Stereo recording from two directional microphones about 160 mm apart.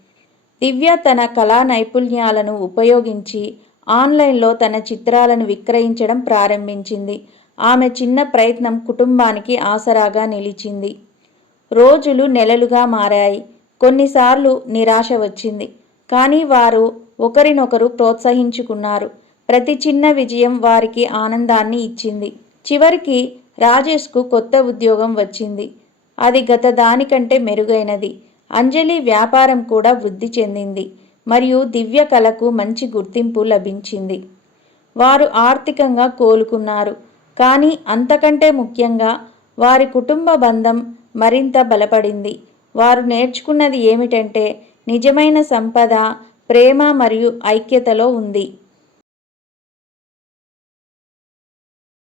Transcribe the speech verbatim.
దివ్య తన కళా నైపుణ్యాలను ఉపయోగించి ఆన్లైన్లో తన చిత్రాలను విక్రయించడం ప్రారంభించింది. ఆమె చిన్న ప్రయత్నం కుటుంబానికి ఆసరాగా నిలిచింది. రోజులు నెలలుగా మారాయి. కొన్నిసార్లు నిరాశ వచ్చింది. కానీ వారు ఒకరినొకరు ప్రోత్సహించుకున్నారు. ప్రతి చిన్న విజయం వారికి ఆనందాన్ని ఇచ్చింది. చివరికి రాజేష్కు కొత్త ఉద్యోగం వచ్చింది. అది గత దానికంటే మెరుగైనది. అంజలి వ్యాపారం కూడా వృద్ధి చెందింది మరియు దివ్య కళకు మంచి గుర్తింపు లభించింది. వారు ఆర్థికంగా కోలుకున్నారు. కానీ అంతకంటే ముఖ్యంగా వారి కుటుంబ బంధం మరింత బలపడింది. వారు నేర్చుకున్నది ఏమిటంటే నిజమైన సంపద ప్రేమ మరియు ఐక్యతలో ఉంది.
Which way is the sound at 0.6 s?
35° left (ahead or behind).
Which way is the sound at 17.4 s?
40° left (ahead or behind).